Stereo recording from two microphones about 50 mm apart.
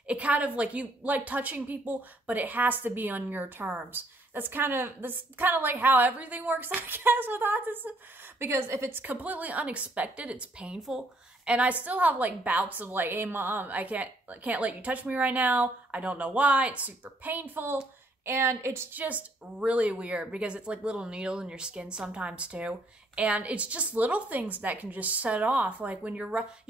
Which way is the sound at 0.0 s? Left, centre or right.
Right.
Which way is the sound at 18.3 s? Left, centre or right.
Right.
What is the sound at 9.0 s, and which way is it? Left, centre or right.
A woman's voice, right.